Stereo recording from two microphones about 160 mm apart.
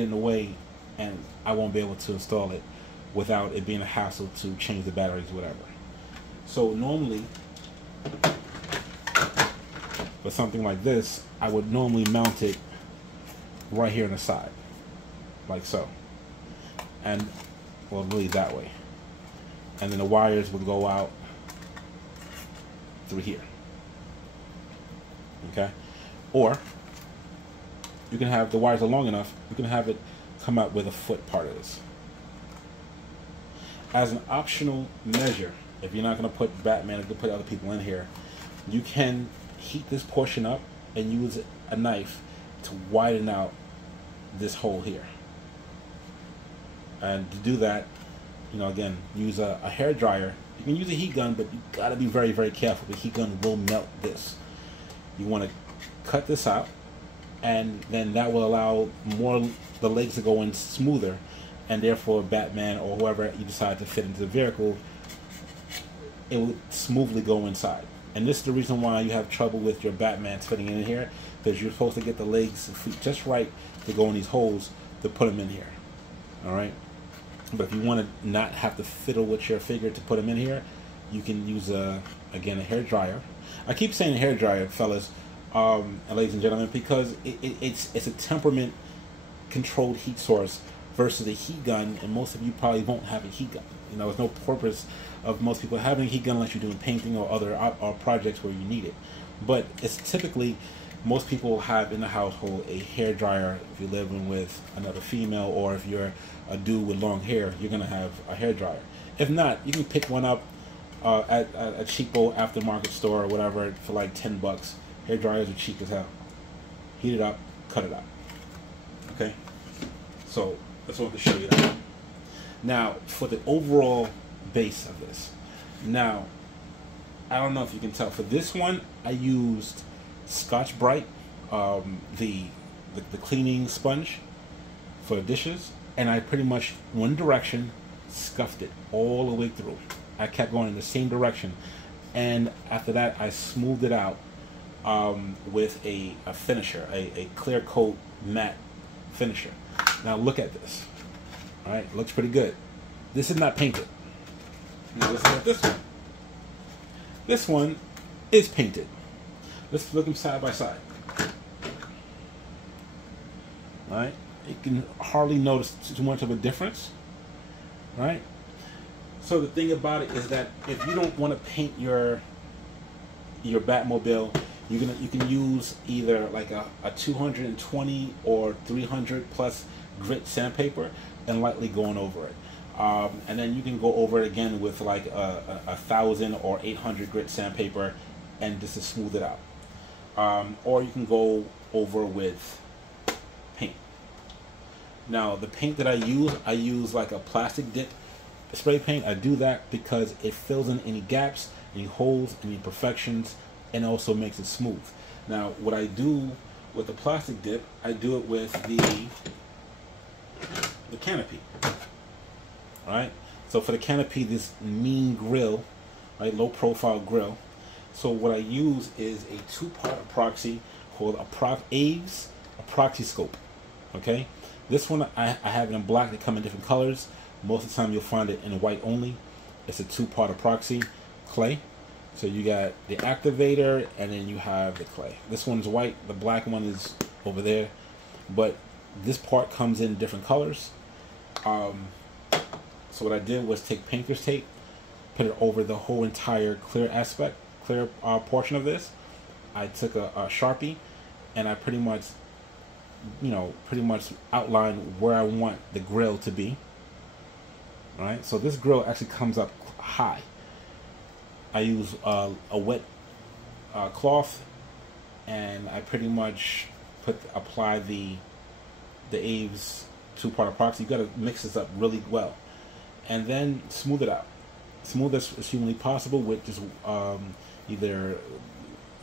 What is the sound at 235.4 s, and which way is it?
Speech, 45° right (ahead or behind).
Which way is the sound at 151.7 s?
50° right (ahead or behind).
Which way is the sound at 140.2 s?
50° right (ahead or behind).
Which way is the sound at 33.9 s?
45° right (ahead or behind).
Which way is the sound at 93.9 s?
45° right (ahead or behind).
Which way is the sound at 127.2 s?
35° right (ahead or behind).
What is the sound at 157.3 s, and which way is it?
Speech, 50° right (ahead or behind).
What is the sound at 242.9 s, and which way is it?
Speech, 40° right (ahead or behind).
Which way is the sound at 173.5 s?
35° right (ahead or behind).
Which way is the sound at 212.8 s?
45° right (ahead or behind).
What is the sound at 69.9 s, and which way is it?
Speech, 45° right (ahead or behind).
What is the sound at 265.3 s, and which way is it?
Speech, 50° right (ahead or behind).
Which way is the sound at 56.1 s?
45° right (ahead or behind).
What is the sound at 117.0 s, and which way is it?
Speech, 50° right (ahead or behind).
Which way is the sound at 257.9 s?
45° right (ahead or behind).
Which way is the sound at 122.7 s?
40° right (ahead or behind).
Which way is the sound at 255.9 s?
50° right (ahead or behind).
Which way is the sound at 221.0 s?
45° right (ahead or behind).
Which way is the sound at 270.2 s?
50° right (ahead or behind).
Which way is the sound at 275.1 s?
45° right (ahead or behind).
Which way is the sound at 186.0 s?
40° right (ahead or behind).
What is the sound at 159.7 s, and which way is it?
Speech, 45° right (ahead or behind).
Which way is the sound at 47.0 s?
50° right (ahead or behind).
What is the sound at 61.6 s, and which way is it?
Speech, 50° right (ahead or behind).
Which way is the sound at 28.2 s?
45° right (ahead or behind).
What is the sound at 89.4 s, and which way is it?
Speech, 45° right (ahead or behind).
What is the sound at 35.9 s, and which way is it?
Speech, 45° right (ahead or behind).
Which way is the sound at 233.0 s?
55° right (ahead or behind).